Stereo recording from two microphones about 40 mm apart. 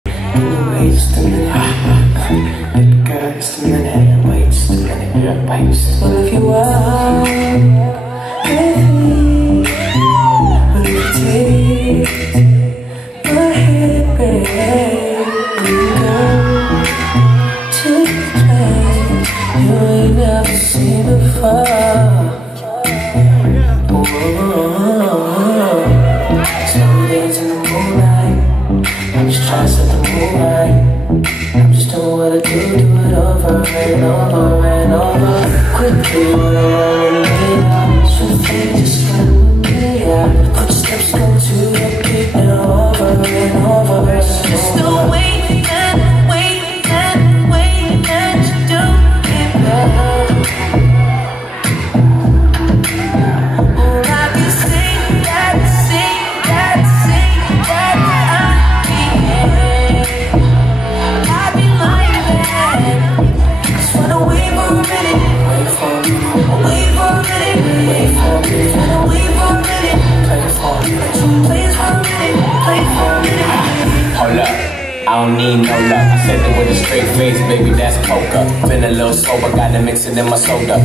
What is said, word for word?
Wait just a minute, baby girl, just a minute. Wait just a minute, wait just a minute. Well, if you walk with me, will you take my hand, babe, and go to the place you ain't never seen before? Slow days in the moonlight, I'm just trying to set the mood right. I'm just doing what I do, do it over and over and over. Quickly, what I want to be now. Swiftly, just come with me, yeah. Footsteps go to the beat now, over and over. It's just the way and way and way that you do it better. Oh, I can say that, say that, say that I'll be here. I'd be lying there. Just wanna wait for a minute. Wait for a minute. Wait for a minute. Wait for a minute. Wait for a minute. Play for a minute. Play for a minute. Play for a minute. Hold up. I don't need no luck. I said it with a straight face, baby, that's poker. Been a little sober, got to mix it in my soda.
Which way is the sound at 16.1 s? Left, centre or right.
Right.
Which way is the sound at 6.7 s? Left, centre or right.
Centre.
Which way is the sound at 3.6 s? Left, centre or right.
Centre.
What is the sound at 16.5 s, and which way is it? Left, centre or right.
Music, centre.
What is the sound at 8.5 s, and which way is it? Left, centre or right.
Music, centre.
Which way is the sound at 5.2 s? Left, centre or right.
Centre.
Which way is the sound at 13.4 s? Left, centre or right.
Centre.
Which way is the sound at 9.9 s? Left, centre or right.
Centre.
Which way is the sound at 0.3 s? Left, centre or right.
Centre.